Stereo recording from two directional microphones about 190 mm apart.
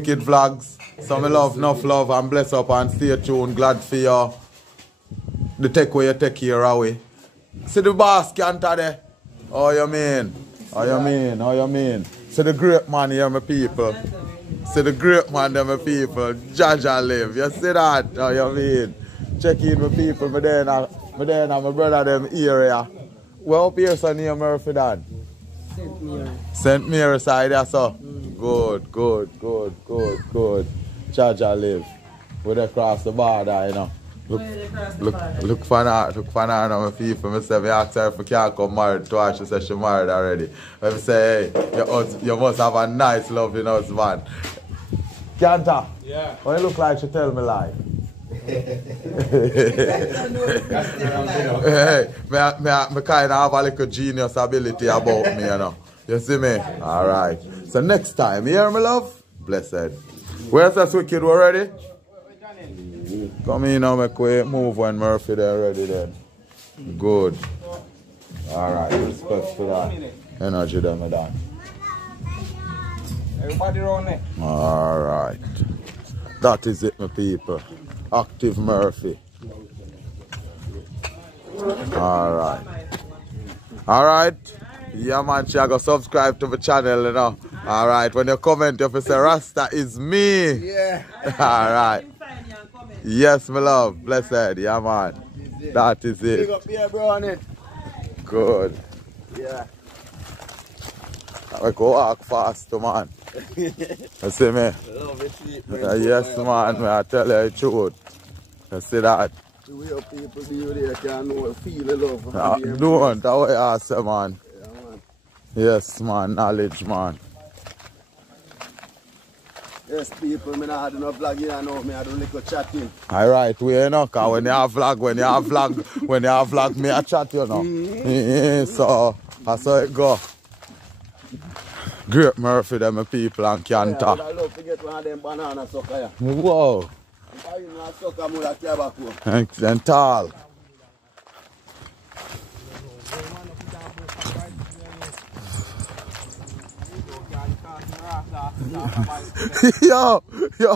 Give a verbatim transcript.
Kid Vlogs, some love, enough love, and bless up and stay tuned. Glad for you. The take where you take here away. See the boss canter there. How you mean? How you mean? How you mean? See the great man here, my people. See the great man there, my people. Jaja live. You see that? How you mean? Check in my people. My then, my then, my brother them area. Where up here, son, near Murphy Dan? Saint Mary. Saint Mary side there, so. Mm. Good, good, good, good, good. Jaja live. Where they cross the border, you know. Look, look, look for that, look for that on my people. I say, I asked her if I can't come married twice. She said she married already. I say, hey, you, you must have a nice loving husband. Kanta? Yeah. When you look like she tell me lie. Hey, me, me, me kind of have a little genius ability about me, you know. You see me? Alright. So next time, you hear me, love? Blessed. Where's that wicked? We ready? Come in now, make way move when Murphy there ready then. Good. Alright, respect to that. Energy them with that. Everybody around there. Alright. That is it, my people. Active Murphy. Alright. Alright. Yeah man, you go subscribe to the channel, you know. Alright, when you comment, you have say Rasta is me. Yeah. Alright. Yes, my love. Blessed. Yeah, man. That is it. Big up here, bro, on it. Good. Yeah. I go walk fast, man. You see me? Love it, sleep, uh, yes, man. I tell you the truth. You see that? The way people be there can know, feel the love. Uh, don't. That's what I say, man. Yeah, man. Yes, man. Knowledge, man. Yes, people, I don't do no vlogging, I know me, I do little chatting. Alright, we you know, cause when you have vlog, when you have vlog, when you have vlog, me I chat, you know. Mm-hmm. Yeah, so, that's how it go. Great Murphy, them my people, and Kanta. Yeah, I love to get one of them banana sucker, yeah. Wow. Thanks, and tall. Yo, yo,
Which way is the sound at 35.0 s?
5° right (ahead or behind).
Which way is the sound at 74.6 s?
15° right (ahead or behind).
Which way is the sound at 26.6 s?
Centre (ahead or behind).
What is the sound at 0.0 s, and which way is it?
A man's voice, centre (ahead or behind).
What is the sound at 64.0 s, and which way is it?
Speech, 15° left (ahead or behind).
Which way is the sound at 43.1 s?
5° right (ahead or behind).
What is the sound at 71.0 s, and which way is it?
Speech, 40° right (ahead or behind).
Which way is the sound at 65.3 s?
20° right (ahead or behind).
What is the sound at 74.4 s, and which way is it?
Speech, 30° right (ahead or behind).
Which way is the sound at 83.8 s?
10° right (ahead or behind).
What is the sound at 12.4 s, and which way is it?
A man's voice, 15° right (ahead or behind).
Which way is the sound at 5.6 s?
5° right (ahead or behind).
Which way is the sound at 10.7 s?
15° right (ahead or behind).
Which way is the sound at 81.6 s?
15° right (ahead or behind).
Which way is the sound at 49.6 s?
10° right (ahead or behind).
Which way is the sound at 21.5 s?
25° right (ahead or behind).